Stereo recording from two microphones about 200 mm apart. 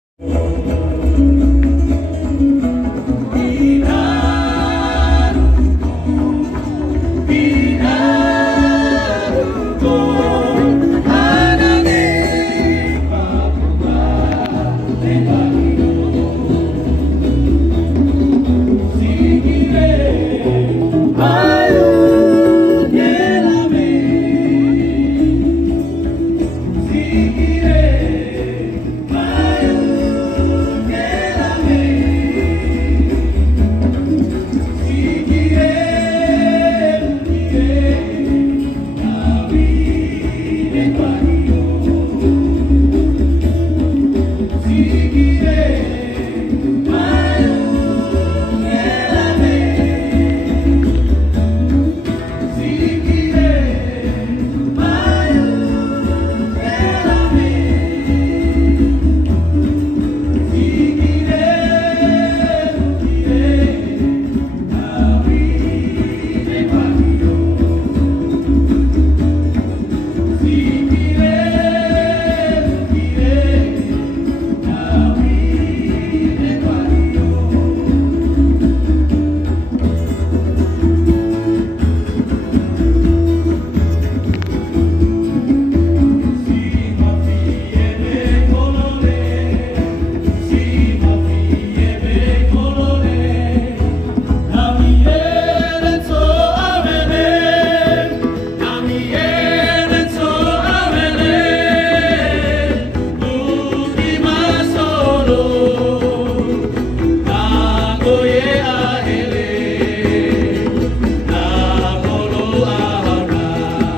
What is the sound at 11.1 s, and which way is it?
Music, 20° right (ahead or behind).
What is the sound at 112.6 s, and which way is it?
Music, centre (ahead or behind).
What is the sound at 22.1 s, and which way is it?
Music, 5° left (ahead or behind).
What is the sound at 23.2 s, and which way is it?
A capella, 40° left (ahead or behind).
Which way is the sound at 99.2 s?
5° right (ahead or behind).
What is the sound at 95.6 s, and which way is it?
Music, 20° left (ahead or behind).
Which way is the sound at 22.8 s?
20° left (ahead or behind).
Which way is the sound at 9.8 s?
5° right (ahead or behind).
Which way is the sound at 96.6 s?
5° right (ahead or behind).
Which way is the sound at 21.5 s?
15° right (ahead or behind).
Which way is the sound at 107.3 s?
Centre (ahead or behind).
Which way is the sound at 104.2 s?
Centre (ahead or behind).